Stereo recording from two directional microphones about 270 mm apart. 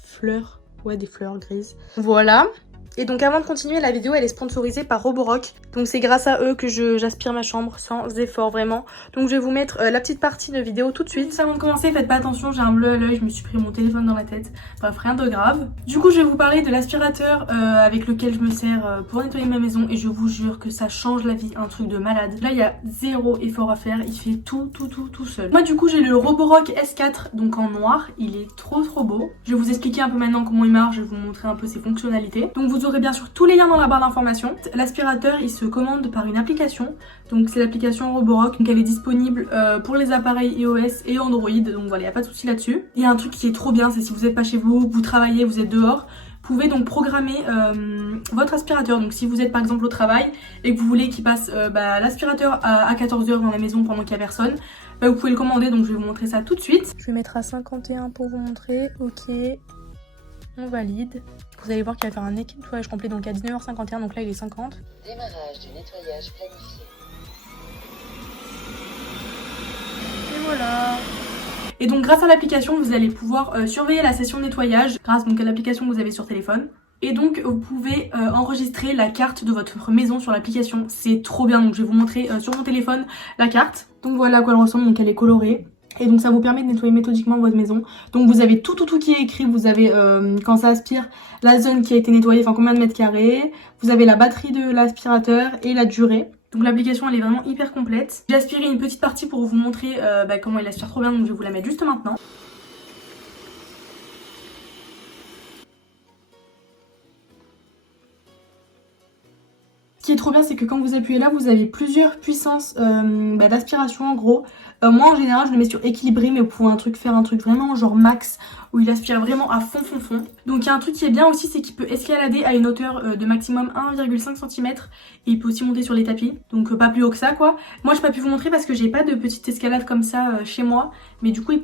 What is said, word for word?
fleurs, ouais des fleurs grises. Voilà. Et donc avant de continuer, la vidéo elle est sponsorisée par Roborock. Donc c'est grâce à eux que j'aspire ma chambre sans effort vraiment. Donc je vais vous mettre euh, la petite partie de vidéo tout de suite. Avant de commencer, faites pas attention, j'ai un bleu à l'œil, je me suis pris mon téléphone dans la tête. Bref, rien de grave. Du coup je vais vous parler de l'aspirateur euh, avec lequel je me sers euh, pour nettoyer ma maison. Et je vous jure que ça change la vie, un truc de malade. Là il y a zéro effort à faire, il fait tout tout tout tout seul. Moi du coup j'ai le Roborock S quatre, donc en noir. Il est trop trop beau. Je vais vous expliquer un peu maintenant comment il marche, je vais vous montrer un peu ses fonctionnalités. Donc vous Vous aurez bien sûr tous les liens dans la barre d'informations. L'aspirateur il se commande par une application. Donc c'est l'application Roborock. Donc elle est disponible euh, pour les appareils iOS et Android. Donc voilà, il n'y a pas de souci là-dessus. Il y a un truc qui est trop bien, c'est si vous n'êtes pas chez vous, vous travaillez, vous êtes dehors. Vous pouvez donc programmer euh, votre aspirateur. Donc si vous êtes par exemple au travail et que vous voulez qu'il passe euh, bah, l'aspirateur à, à quatorze heures dans la maison pendant qu'il n'y a personne, bah, vous pouvez le commander. Donc je vais vous montrer ça tout de suite. Je vais mettre à cinquante et un pour vous montrer. Ok, on valide. Vous allez voir qu'il va faire un nettoyage complet donc à dix-neuf heures cinquante et un, donc là il est cinquante. Démarrage du nettoyage planifié. Et voilà. Et donc grâce à l'application, vous allez pouvoir euh, surveiller la session de nettoyage grâce donc à l'application que vous avez sur téléphone. Et donc vous pouvez euh, enregistrer la carte de votre maison sur l'application. C'est trop bien, donc je vais vous montrer euh, sur mon téléphone la carte. Donc voilà à quoi elle ressemble, donc elle est colorée. Et donc ça vous permet de nettoyer méthodiquement votre maison. Donc vous avez tout tout tout qui est écrit. Vous avez euh, quand ça aspire, la zone qui a été nettoyée, enfin combien de mètres carrés. Vous avez la batterie de l'aspirateur et la durée. Donc l'application elle est vraiment hyper complète. J'ai aspiré une petite partie pour vous montrer euh, bah, comment il aspire trop bien. Donc je vais vous la mettre juste maintenant. Ce qui est trop bien, c'est que quand vous appuyez là, vous avez plusieurs puissances euh, bah, d'aspiration en gros. Euh, moi en général je le mets sur équilibré, mais vous pouvez un truc, faire un truc vraiment genre max où il aspire vraiment à fond fond fond. Donc il y a un truc qui est bien aussi, c'est qu'il peut escalader à une hauteur euh, de maximum un virgule cinq centimètres. Et il peut aussi monter sur les tapis, donc euh, pas plus haut que ça quoi. Moi j'ai pas pu vous montrer parce que j'ai pas de petite escalade comme ça euh, chez moi, mais du coup il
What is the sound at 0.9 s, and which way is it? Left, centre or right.
Speech, centre.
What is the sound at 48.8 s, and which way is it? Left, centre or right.
A woman's voice, centre.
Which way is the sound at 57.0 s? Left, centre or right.
Centre.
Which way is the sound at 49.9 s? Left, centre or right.
Right.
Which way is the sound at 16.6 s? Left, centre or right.
Centre.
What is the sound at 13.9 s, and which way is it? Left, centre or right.
A woman's voice, right.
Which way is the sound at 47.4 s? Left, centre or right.
Right.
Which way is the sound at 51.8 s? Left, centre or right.
Centre.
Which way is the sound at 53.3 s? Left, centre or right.
Right.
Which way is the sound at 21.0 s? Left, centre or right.
Centre.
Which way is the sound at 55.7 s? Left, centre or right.
Right.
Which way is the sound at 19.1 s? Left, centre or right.
Centre.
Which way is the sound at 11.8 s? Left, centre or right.
Centre.